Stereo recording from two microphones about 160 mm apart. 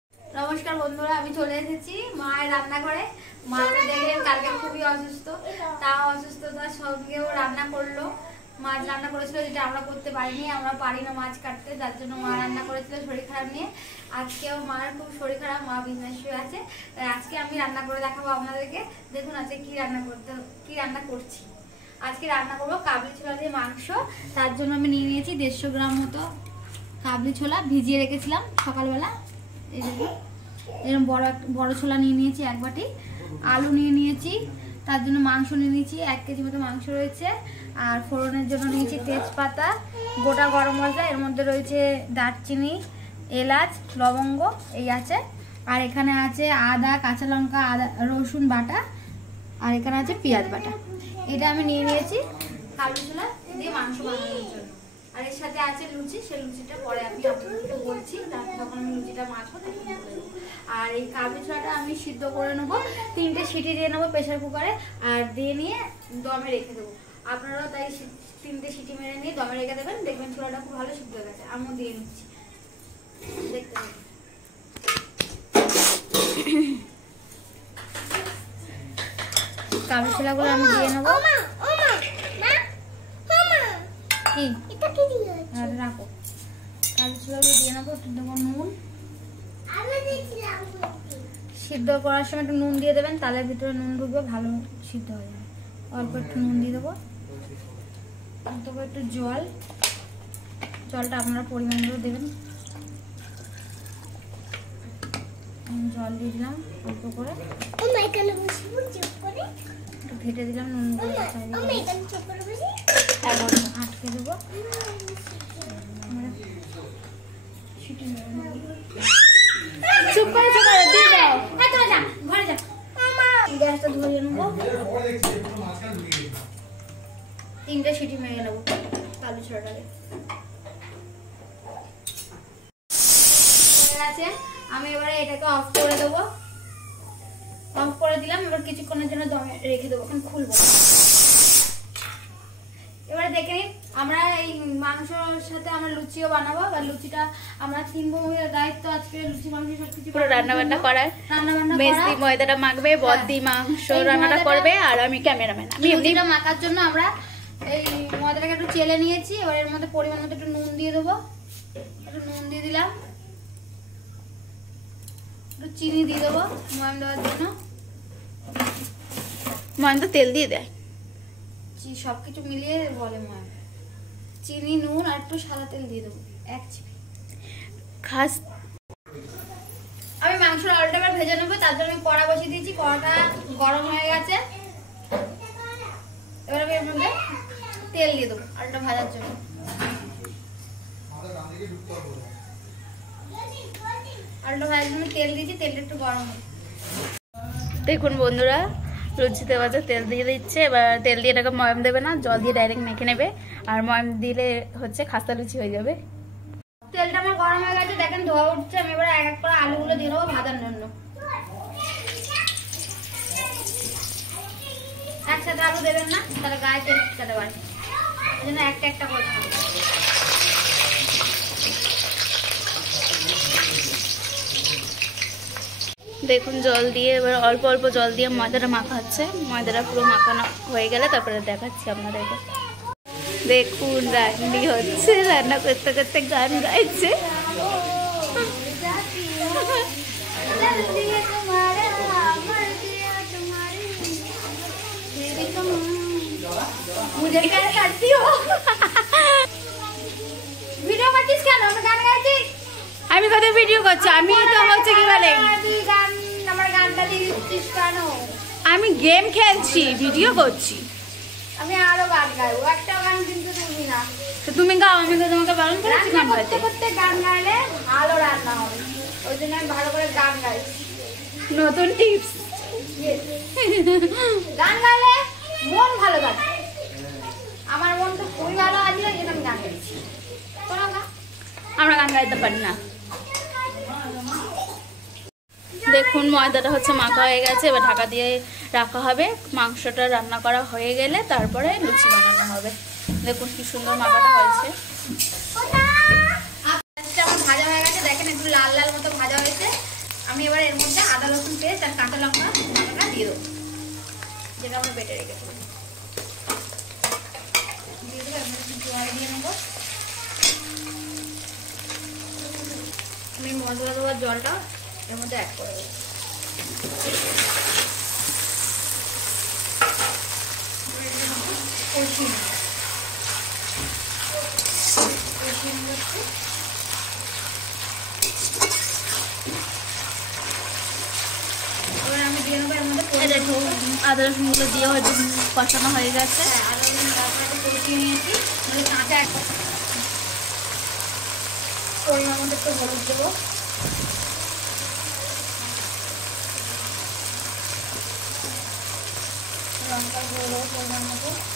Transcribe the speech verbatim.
নমস্কার বন্ধুরা, আমি চলে এসেছি মায়ের রান্নাঘরে। মা দেখলেন কালকে খুবই অসুস্থ, তা অসুস্থতার সঙ্গেও রান্না করলো। মাছ রান্না করেছিল, যেটা আমরা করতে পারিনি, আমরা পারি না মাছ কাটতে, যার জন্য মা রান্না করেছিল শরীর খারাপ নিয়ে। আজকেও মার খুব শরীর খারাপ, মা বিজনেস শুয়ে আছে, তাই আজকে আমি রান্না করে দেখাবো আপনাদেরকে। দেখুন আজকে কি রান্না করতে কি রান্না করছি। আজকে রান্না করবো কাবলি ছোলা দিয়ে মাংস। তার জন্য আমি নিয়ে নিয়েছি দেড়শো গ্রাম মতো কাবলি ছোলা, ভিজিয়ে রেখেছিলাম সকালবেলা। এই দেখুন এরকম বড় বড় ছোলা নিয়ে নিয়েছি এক বাটি। আলু নিয়ে নিয়েছি, তার জন্য মাংস নিয়ে নিয়েছি, এক কেজি মতো মাংস রয়েছে। আর ফোড়নের জন্য নিয়েছি তেজপাতা, গোটা গরম মশলা, এর মধ্যে রয়েছে দারচিনি, এলাচ, লবঙ্গ এই আছে। আর এখানে আছে আদা, কাঁচা লঙ্কা, আদা রসুন বাটা, আর এখানে আছে পেঁয়াজ বাটা। এটা আমি নিয়ে নিয়েছি কাবলি ছোলা দিয়ে মাংস বানানোর জন্য। আর এর সাথে আছে লুচি, সেই লুচিটা পরে আমি আপনাদেরকে বলছি, যখন আমি লুচিটা মাছবো তখন বলে দেবো। আর এই কাবলি ছোলাটা আমি সিদ্ধ করে নেবো, তিনটে সিটি দিয়ে নেবো প্রেশার কুকারে, আর দিয়ে নিয়ে দমে রেখে দেবো। আপনারাও তাই তিনটে সিটি মেরে নিয়ে দমে রেখে দেবেন, দেখবেন ছোলাটা খুব ভালো সিদ্ধ হয়ে গেছে। আমিও দিয়ে নিচ্ছি, দেখতে পাবেন। কাবলি ছোলাগুলো আমি দিয়ে নেবো। কি রাখো, কাবলি ছোলাগুলো দিয়ে নেবো। একটু দেবো নুন, সিদ্ধ করার সময় একটু নুন দিয়ে দেবেন, তালের ভিতরে নুন ঢুকবে, ভালো সিদ্ধ হয়ে যাবে। অল্প একটু নুন দিয়ে দেবো, দেবো একটু জল, জলটা আপনারা পরিমাণ করে দেবেন। জল দিয়ে দিলাম অল্প করে, একটু ঘেটে দিলাম নুন আটকে দেবো। চুপ করে চুপ করে দিয়ে দাও, ঘরে যা। গ্যাসটা ধরিয়ে নেবো, তিনটা সিটি মেরে নেবো কাবলি ছোলাটাকে। আছে আমি এবারে এটাকে অফ করে দেবো। অফ করে দিলাম, এবার কিছুক্ষণের জন্য দমে রেখে দেবো, এখন খুলবো। এবারে দেখে নিন, আমরা এই মাংসর সাথে আমরা লুচিও বানাবো। বা লুচিটা আমরা তিন বোনের দায়িত্ব আজকে, লুচি মাংস সবকিছু পুরো রান্না বান্না করার। রান্না বান্না মেসি ময়দাটা মাখবে, বদ্দি মাংস রান্নাটা করবে, আর আমি ক্যামেরাম্যান। আমি এমনিটা মাখার জন্য আমরা এই ময়দাটাকে একটু চেলে নিয়েছি। এবার এর মধ্যে পরিমাণ মতো একটু নুন দিয়ে দেবো, একটু নুন দিয়ে দিলাম, একটু চিনি দিয়ে দেবো ময়াম দেওয়ার জন্য। ময়াম তো তেল দিয়ে দেয়, সবকিছু মিলিয়ে বলে ময়াম। চিনি, নুন আর একটু সাদা তেল দিয়ে দেবো এক চিপি খাস। আমি মাংসটা আলুটা এবার ভেজে নেবো, তার জন্য আমি কড়া বসিয়ে দিয়েছি, কড়াটা গরম হয়ে গেছে। এবার আমি এর মধ্যে তেল দিয়ে দেবো আলুটা ভাজার জন্য। আলুটা ভাজার জন্য তেল দিয়েছি, তেলটা একটু গরম হবে। দেখুন বন্ধুরা, লুচিতে বাজে তেল দিয়ে দিচ্ছে। এবার তেল দিয়ে এটাকে ময়ম দেবে না, জল দিয়ে ডাইরেক্ট মেখে নেবে, আর ময়ম দিলে হচ্ছে খাস্তা লুচি হয়ে যাবে। তেলটা আমার গরম হয়ে গেছে, দেখেন ধোয়া উঠছে। আমি এবার এক এক করে আলুগুলো দিয়ে দেবো ভাজার জন্য। একসাথে আলু দেবেন না, তাহলে গায়ে তেল ছিটাতে পারে, এই জন্য একটা একটা করে দেখুন জল দিয়ে এবার অল্প অল্প জল দিয়ে ময়দাটা মাখা হচ্ছে। ময়দাটা পুরো মাখানো হয়ে গেলে তারপরে দেখাচ্ছি আপনাদেরকে। দেখুন রান্নি হচ্ছে, রান্না করতে করতে গান গাইছে। আমি কোথায় ভিডিও করছি? আমি তো হচ্ছে কি বলে আমি গেম খেলছি, ভিডিও করছি। আমি আরো গান গাইবো, একটা গান কিন্তু তুমি না। তো তুমি গাও, আমি তো তোমাকে বারণ করেছি গান গাইতে। করতে গান গাইলে ভালো রান্না হবে, ওই জন্য আমি ভালো করে গান গাইছি। নতুন টিপস, গান গাইলে মন ভালো থাকে। আমার মন তো খুবই ভালো আছে, ওই জন্য আমি গান গাইছি। আমরা গান গাইতে পারি না। দেখুন ময়দাটা হচ্ছে মাখা হয়ে গেছে, এবার ঢাকা দিয়ে রাখা হবে। মাংসটা রান্না করা হয়ে গেলে তারপরে লুচি বানানো হবে। দেখুন কি সুন্দর মাখাটা হয়েছে। আমার ভাজা হয়ে গেছে, দেখেন একটু লাল লাল মতো ভাজা হয়েছে। আমি এবার এর মধ্যে আদা রসুন পেস্ট আর কাঁচা লঙ্কা বাটাটা দিয়ে দেবো, যেটা আমরা বেটে রেখেছি। দিয়ে দেবো, এর মধ্যে জল দিয়ে নেবো। আমি মশলা দেওয়ার জলটা এর মধ্যে অ্যাড করে দেবো। আমি দিয়ে নেবো এর মধ্যে আদা রসুনগুলো দিয়ে হয়তো কষানো হয়ে গেছে। হ্যাঁ, আদা রসুন তারপরে কষিয়ে নিয়েছি। কাঁচা এক পরিমাণ মতো একটু হলুদ দেবো। লঙ্কা গুঁড়ো পরিমাণ মতো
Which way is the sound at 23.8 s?
20° right (ahead or behind).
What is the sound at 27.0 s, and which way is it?
A woman's voice, 35° right (ahead or behind).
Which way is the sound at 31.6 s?
25° right (ahead or behind).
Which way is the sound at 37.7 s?
20° right (ahead or behind).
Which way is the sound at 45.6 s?
15° right (ahead or behind).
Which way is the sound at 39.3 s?
Centre (ahead or behind).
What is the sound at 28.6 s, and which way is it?
A woman's voice, 20° right (ahead or behind).